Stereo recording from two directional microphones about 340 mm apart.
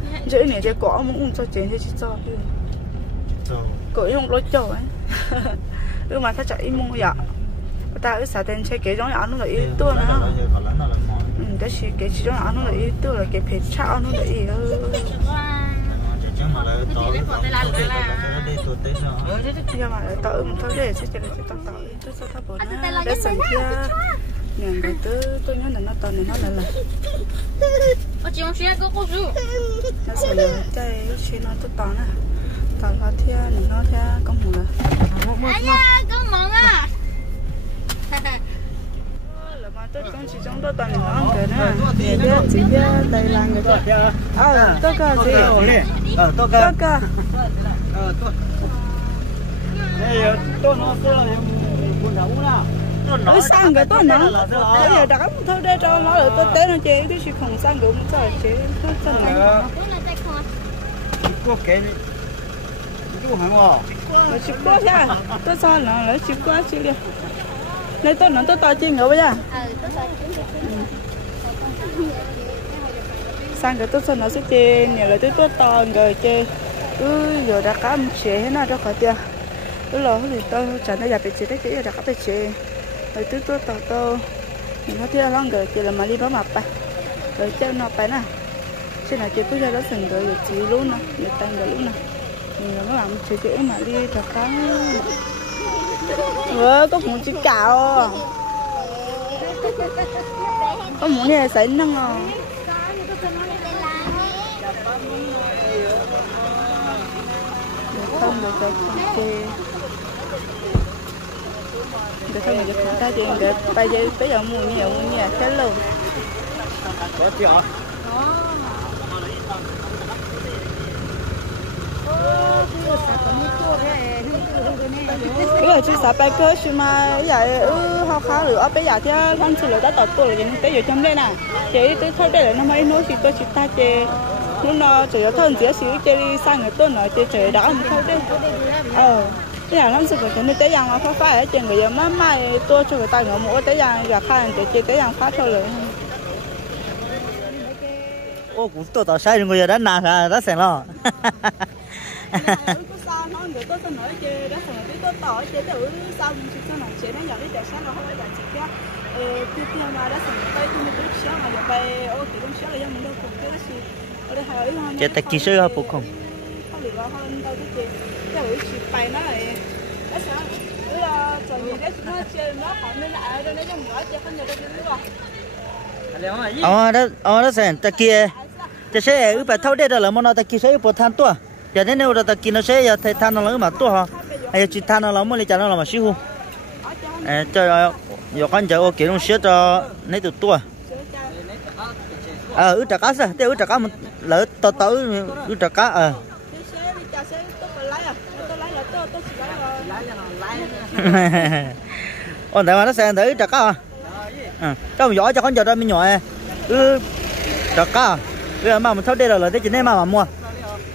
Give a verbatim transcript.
Dễ này chơi cỏ mà cũng cho chế cho chị cho cởi không lối cho ấy cứ mà ta chạy mua dạ ta cứ xả tiền chơi cái giống nhỏ nó là ít tuổi nữa cái gì cái gì giống nhỏ nó là ít tuổi là cái phết cháo nó là ít nhưng mà tao mình thôi để sẽ chơi để tao tao tôi sao tao bỏ nó để xem kia nè người tôi tôi nhớ là nó tao này nó là là nó sẽ là cái chuyện nó tôi tao nè tao nó theo nó theo công hồn là ai ya công hồn à là mà tôi cũng chỉ trong tôi tao này nó cái nè để để chỉ để đây là người tôi à tôi cả gì ờ tôi cả ờ tôi đây tôi nó sẽ là buồn đầu nào tôi sang cái tôi nó bây giờ đã thôi để cho nó là tôi té nó chế cái gì không sang được nó chế nó chân này cô cái chú hả ngò nó chụp quá nha tôi sao nó lấy chụp quá chứ đi lấy tôi nó tôi to chi nữa bây giờ sang cái tôi sao nó sẽ chế nhiều là tôi tôi to rồi chế cứ giờ đã cá một chế thế nào đó khỏi tiền tôi lo thì tôi chẳng thấy giặt bị chế đấy cái giờ đã cá bị chế rồi tôi tôi tao tôi mình có thể làm được chỉ là mà đi đó mà bay rồi chơi nó bay nè trên này chơi tôi chơi đó sừng rồi chỉ luôn nè để tăng rồi luôn nè mình nó làm chơi chơi mà đi thật cá ơ có muốn chỉ chào có muốn nghe sấy năng à không được rồi không chơi để thôi mìnhจะta chuyện để bây giờ bây giờ mua nhiều mua nhiều thế luôn có chưa bây giờ chỉ sợ bài cơ chứ mà bây giờ ừ họ khá được bây giờ chứ con chỉ là đã tập tôi là gì bây giờ trong đây nè chỉ tôi thôi đây là nó mấy nói chỉ tôi chỉ ta chơi lúc nào chỉ có thân chỉ xíu chơi đi sang người tôi nói chơi chơi đó mình thôi đi ờ cái nhà lắm sự của chúng tôi tới giang mà phát phát ở trên người giờ má mai tôi cho người ta ngồi mỗi tới giang gặp khai để chơi tới giang phát thôi rồi ô cũng tôi tao sai người giờ đã nà đã sành lo sao nó người tôi tôi nói chơi đã sành rồi tôi tao chơi từ sau mình chỉ cho nó chơi nó giờ đi để sáng nó không phải là chỉ cái tiếp theo mà đã sành tay tôi mới biết sáng mà giờ bay ô thì cũng sáng là do mình đâu cùng cái gì ở đây hỏi nó chơi tay kỹ sư hả phụ không không được hơn đâu cái cái buổi chiều bay nó lại nó sao bây giờ chuẩn bị đấy nó chơi nó khỏi mới lại rồi nó trong ngõ chơi không được đâu chứ không ờ đó ờ đó xem ta kia ta sẽ ở bài thâu đây là món nào ta kia sẽ bộ than tua giờ đến nếu là ta kia nó sẽ giờ thấy than nó là mà tua hả hay chỉ than nó là mới lấy trả nó là mà xíu à cho giờ con chờ ok nó sẽ cho lấy từ tua ờ ứ trả cá sao tiêu ứ trả cá mình lỡ to tới ứ trả cá ờ ôn tại mà nó xe thử trật á à cho mình giỏi cho con giờ ra mình nhỏ ừ trật á bây giờ mà mình tháo đây rồi là tới chuyện này mà mà mua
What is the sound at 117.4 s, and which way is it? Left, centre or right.
Speech, right.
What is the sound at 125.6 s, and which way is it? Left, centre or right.
Speech, centre.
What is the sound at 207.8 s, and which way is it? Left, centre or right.
Speech, centre.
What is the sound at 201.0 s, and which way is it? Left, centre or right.
Speech, centre.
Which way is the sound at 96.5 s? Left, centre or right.
Centre.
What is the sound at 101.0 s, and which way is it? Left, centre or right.
Speech, centre.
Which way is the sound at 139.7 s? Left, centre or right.
Centre.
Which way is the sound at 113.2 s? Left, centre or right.
Centre.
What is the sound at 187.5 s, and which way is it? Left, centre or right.
Speech, centre.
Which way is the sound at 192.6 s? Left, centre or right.
Centre.